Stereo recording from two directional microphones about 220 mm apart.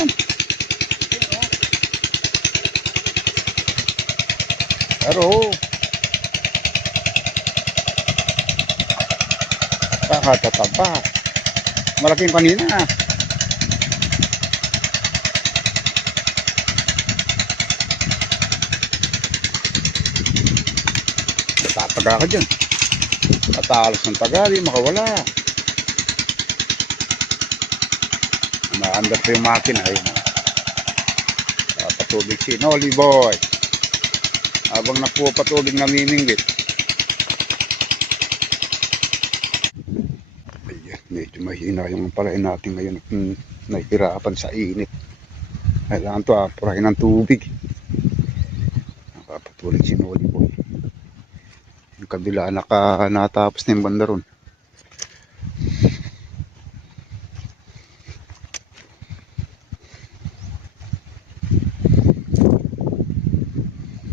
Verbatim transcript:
Pero kakatataba. Malaking kanina. Tataga ka dyan. Tatalas ng taga, di makawala. Maandar pa yung makina. Patubig si Nolly Boy. Habang nagpupatubig namiminggit. Ay, medyo mahina yung palain natin ngayon. Hmm, nahihirapan sa init. Kailangan ito apurahin ng tubig. Nakapatuloy si Nolly Boy. Yung kabila naka, natapos na yung banda ron.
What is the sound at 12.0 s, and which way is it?
Speech, centre (ahead or behind).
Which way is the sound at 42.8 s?
5° right (ahead or behind).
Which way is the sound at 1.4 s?
50° left (ahead or behind).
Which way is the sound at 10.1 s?
5° right (ahead or behind).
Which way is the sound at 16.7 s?
55° right (ahead or behind).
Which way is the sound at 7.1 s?
35° left (ahead or behind).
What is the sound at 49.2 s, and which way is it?
Speech, 5° right (ahead or behind).